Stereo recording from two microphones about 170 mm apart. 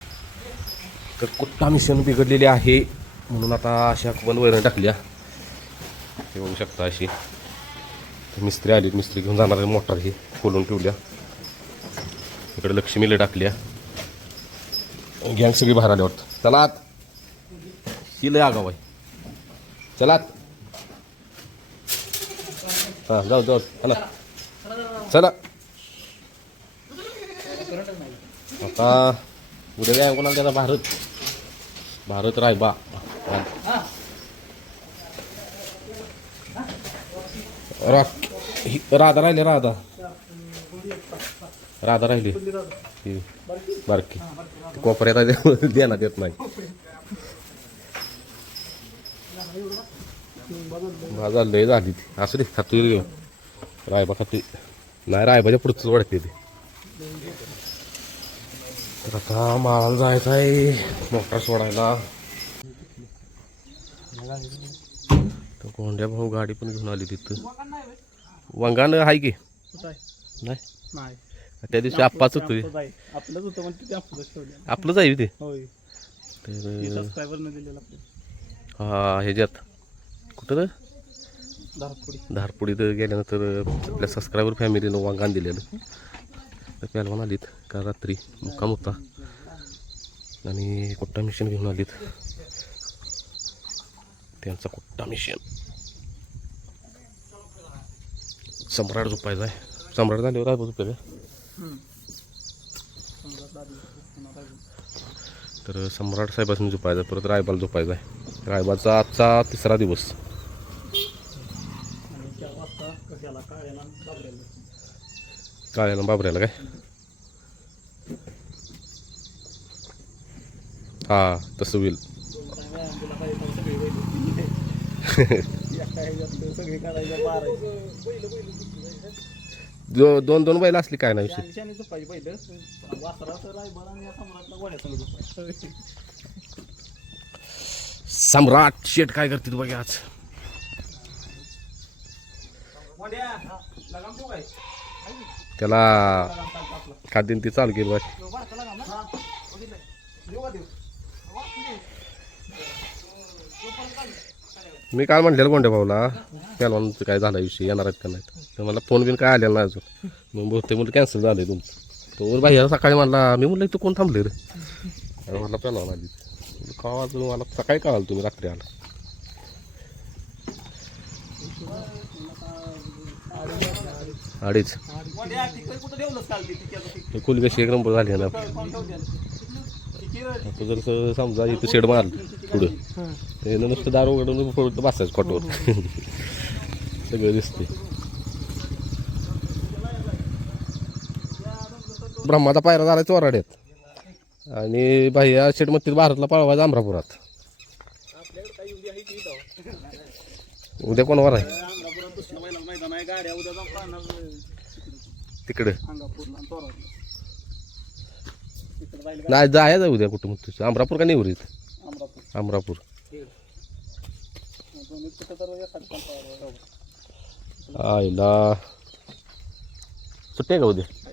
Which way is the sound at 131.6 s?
45° left (ahead or behind).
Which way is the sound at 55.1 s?
55° left (ahead or behind).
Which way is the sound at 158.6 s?
40° left (ahead or behind).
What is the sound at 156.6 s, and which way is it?
Speech, 25° left (ahead or behind).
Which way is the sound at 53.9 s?
35° left (ahead or behind).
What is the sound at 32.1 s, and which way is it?
Speech, 35° left (ahead or behind).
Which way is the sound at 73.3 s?
50° right (ahead or behind).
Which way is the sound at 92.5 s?
55° left (ahead or behind).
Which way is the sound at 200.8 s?
25° left (ahead or behind).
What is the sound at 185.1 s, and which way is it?
Speech, 20° left (ahead or behind).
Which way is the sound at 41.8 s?
45° left (ahead or behind).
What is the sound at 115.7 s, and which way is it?
A man's voice, 25° left (ahead or behind).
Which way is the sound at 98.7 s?
15° left (ahead or behind).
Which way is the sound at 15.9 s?
25° left (ahead or behind).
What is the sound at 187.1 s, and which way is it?
Speech, 40° left (ahead or behind).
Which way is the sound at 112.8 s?
35° left (ahead or behind).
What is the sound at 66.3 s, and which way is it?
Speech, 10° left (ahead or behind).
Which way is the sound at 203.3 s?
35° left (ahead or behind).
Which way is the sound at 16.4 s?
35° left (ahead or behind).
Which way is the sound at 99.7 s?
10° left (ahead or behind).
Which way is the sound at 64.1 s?
40° left (ahead or behind).